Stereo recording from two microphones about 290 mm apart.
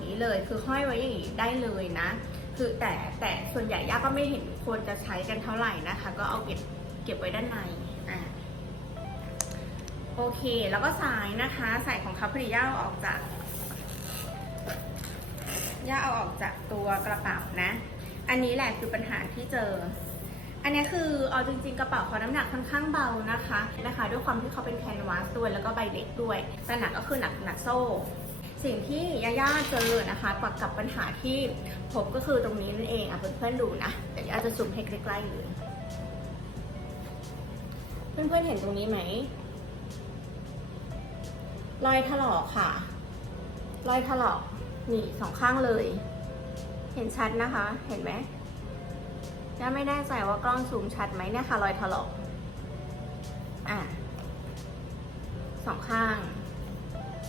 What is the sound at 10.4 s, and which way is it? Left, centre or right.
A woman's voice, centre.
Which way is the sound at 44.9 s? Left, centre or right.
Centre.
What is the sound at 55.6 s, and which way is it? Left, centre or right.
A woman's voice, centre.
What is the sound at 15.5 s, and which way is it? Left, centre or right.
A woman's voice, centre.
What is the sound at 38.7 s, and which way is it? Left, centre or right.
A woman's voice, centre.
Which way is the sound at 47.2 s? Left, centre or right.
Centre.